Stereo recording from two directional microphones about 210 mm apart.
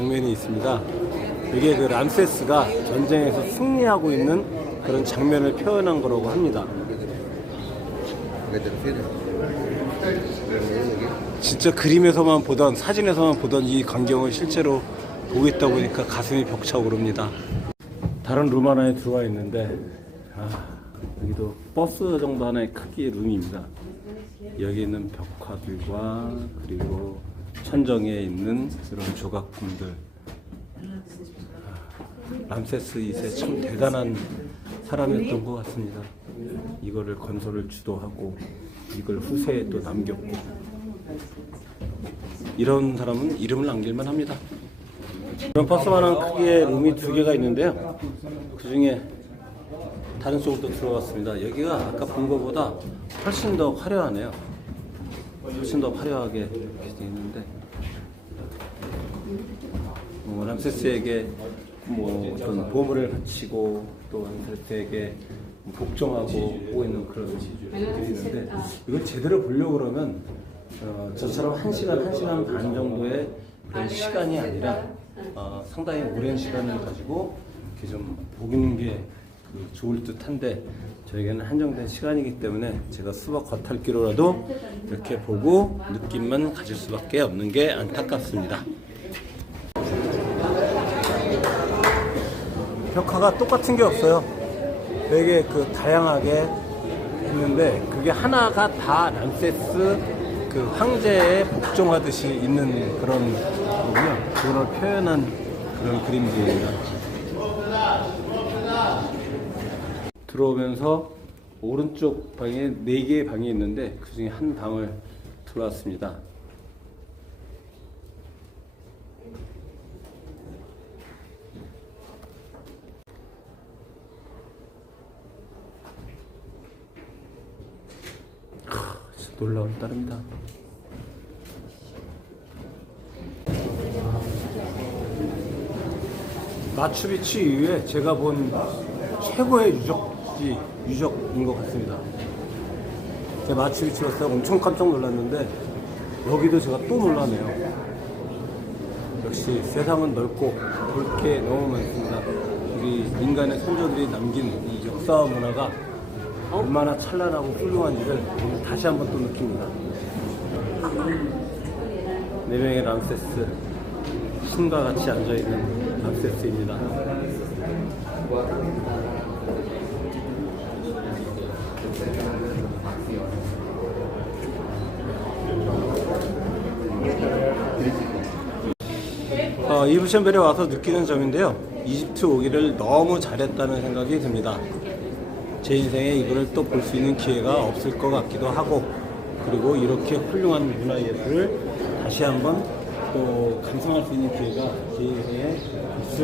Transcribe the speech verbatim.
장면이 있습니다. 이게 그 람세스가 전쟁에서 승리하고 있는 그런 장면을 표현한 거라고 합니다. 진짜 그림에서만 보던, 사진에서만 보던 이 광경을 실제로 보고 있다 보니까 가슴이 벅차고 그럽니다. 다른 룸 하나에 들어와 있는데, 아, 여기도 버스 정도 하나의 크기의 룸입니다. 여기 있는 벽화들과 그리고 천정에 있는 그런 조각품들. 아, 람세스 이 세 참 대단한 사람이었던 것 같습니다. 이거를 건설을 주도하고 이걸 후세에 또 남겼고, 이런 사람은 이름을 남길만 합니다. 이런 버스만한 크기의 룸이 두 개가 있는데요, 그 중에 다른 쪽으로 또 들어갔습니다. 여기가 아까 본 것보다 훨씬 더 화려하네요. 훨씬 더 화려하게 이렇게 되어 있는데, 뭐 람세스에게 뭐 어떤 보물을 바치고 또 람세스에게 복종하고 보고 있는 그런 것들이 있는데, 이걸 제대로 보려고 그러면 어, 저처럼 한 시간, 한 시간 반 정도의 그런 시간이 아니라 어, 상당히 오랜 시간을 가지고 이렇게 좀 보기는 게 그 좋을 듯 한데, 저에게는 한정된 시간이기 때문에 제가 수박 겉핥기로라도 이렇게 보고 느낌만 가질 수밖에 없는 게 안타깝습니다. 벽화가 똑같은 게 없어요. 되게 그 다양하게 있는데, 그게 하나가 다 람세스 그 황제에 복종하듯이 있는 그런 거군요. 그걸 표현한 그런 그림들입니다. 들어오면서 오른쪽 방에 네 개의 방이 있는데, 그 중에 한 방을 들어왔습니다. 진짜 놀라운 따릅니다. 마추픽추 이후에 제가 본 최고의 유적지, 유적인 것 같습니다. 제가 마추픽추 갔을 때 엄청 깜짝 놀랐는데, 여기도 제가 또 놀라네요. 역시 세상은 넓고 볼 게 너무 많습니다. 우리 인간의 선조들이 남긴 이 역사와 문화가 얼마나 찬란하고 훌륭한지를 오늘 다시 한번 또 느낍니다. 네 명의 람세스, 신과 같이 앉아있는 람세스입니다. 어, 이브챈벨에 와서 느끼는 점인데요, 이집트 오기를 너무 잘했다는 생각이 듭니다. 제 인생에 이거를 또 볼 수 있는 기회가 없을 것 같기도 하고, 그리고 이렇게 훌륭한 문화예술을 다시 한번 또 감상할 수 있는 기회가 제 인생에 있을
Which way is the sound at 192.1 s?
10° left (ahead or behind).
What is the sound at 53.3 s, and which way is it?
Speech, 5° right (ahead or behind).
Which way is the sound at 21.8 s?
10° left (ahead or behind).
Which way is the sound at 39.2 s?
10° left (ahead or behind).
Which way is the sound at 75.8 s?
Centre (ahead or behind).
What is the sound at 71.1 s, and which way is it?
Speech, 15° left (ahead or behind).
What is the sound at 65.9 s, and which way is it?
Speech, 5° left (ahead or behind).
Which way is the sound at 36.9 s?
5° left (ahead or behind).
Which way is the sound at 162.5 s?
10° left (ahead or behind).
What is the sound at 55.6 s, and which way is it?
A man's voice, 5° left (ahead or behind).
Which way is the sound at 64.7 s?
5° left (ahead or behind).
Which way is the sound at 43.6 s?
5° right (ahead or behind).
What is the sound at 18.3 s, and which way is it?
A man's voice, 5° left (ahead or behind).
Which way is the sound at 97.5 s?
10° left (ahead or behind).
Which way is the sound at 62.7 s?
10° left (ahead or behind).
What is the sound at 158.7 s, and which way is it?
A man's voice, 10° left (ahead or behind).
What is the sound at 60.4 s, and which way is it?
Speech, 5° left (ahead or behind).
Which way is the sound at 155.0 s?
5° left (ahead or behind).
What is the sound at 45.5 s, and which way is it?
A man's voice, centre (ahead or behind).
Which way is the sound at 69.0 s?
15° left (ahead or behind).